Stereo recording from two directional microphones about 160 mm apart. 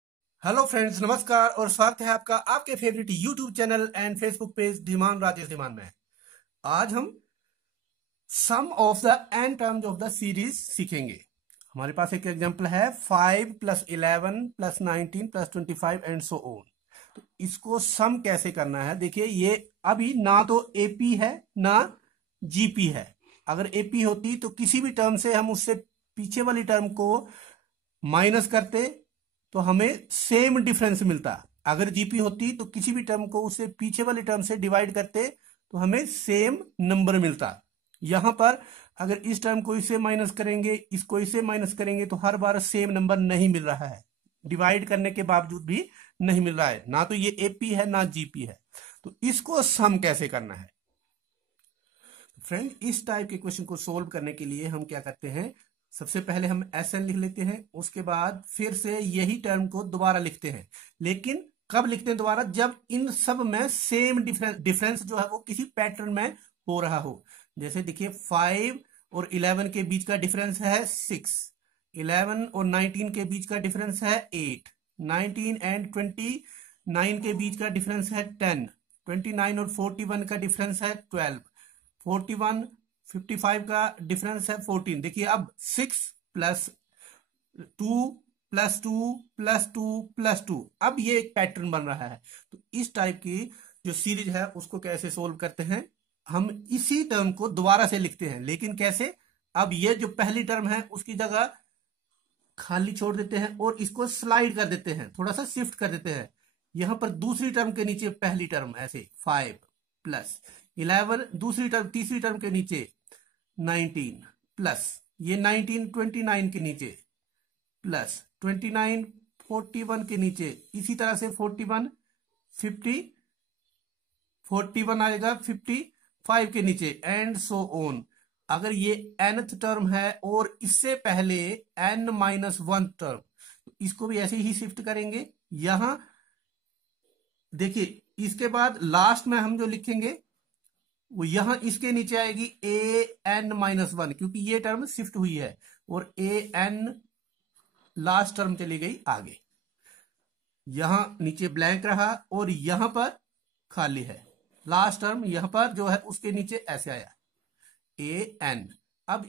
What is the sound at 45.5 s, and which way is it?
Speech, 45° right (ahead or behind).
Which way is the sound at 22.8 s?
35° right (ahead or behind).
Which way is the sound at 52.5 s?
35° right (ahead or behind).